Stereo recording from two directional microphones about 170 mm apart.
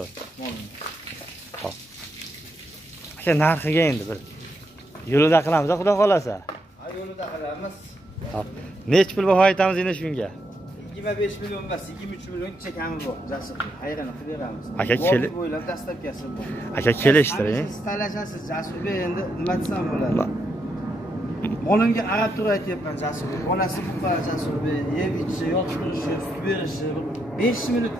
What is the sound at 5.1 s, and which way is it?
Speech, 15° left (ahead or behind).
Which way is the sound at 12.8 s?
65° left (ahead or behind).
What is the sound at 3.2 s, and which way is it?
Speech, 10° left (ahead or behind).